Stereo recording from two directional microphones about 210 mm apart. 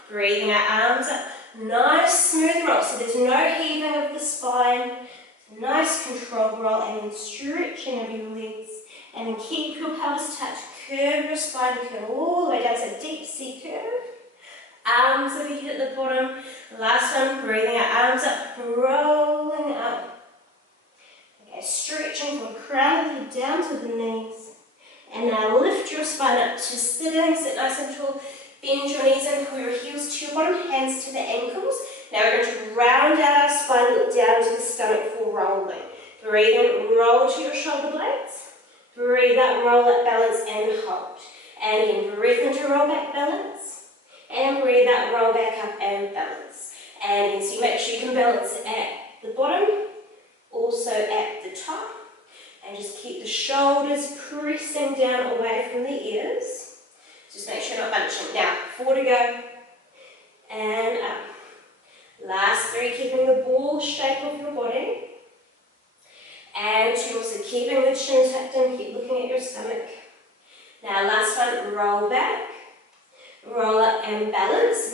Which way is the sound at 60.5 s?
10° right (ahead or behind).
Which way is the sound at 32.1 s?
15° right (ahead or behind).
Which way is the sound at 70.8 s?
10° right (ahead or behind).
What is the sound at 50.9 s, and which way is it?
A woman's voice, 5° right (ahead or behind).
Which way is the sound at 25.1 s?
10° right (ahead or behind).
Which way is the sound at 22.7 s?
10° right (ahead or behind).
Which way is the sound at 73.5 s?
10° right (ahead or behind).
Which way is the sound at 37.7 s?
20° right (ahead or behind).